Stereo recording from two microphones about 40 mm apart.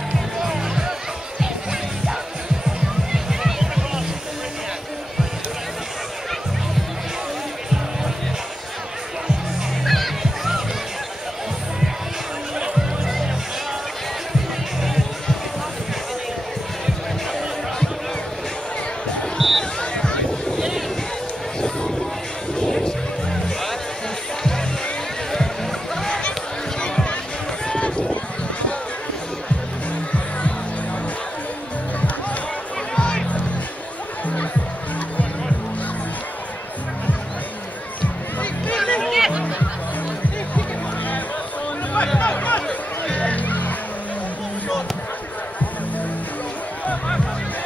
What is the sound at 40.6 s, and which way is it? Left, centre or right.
Music, left.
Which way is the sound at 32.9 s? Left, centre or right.
Left.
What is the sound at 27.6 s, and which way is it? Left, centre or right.
Run, left.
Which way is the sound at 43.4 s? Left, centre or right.
Left.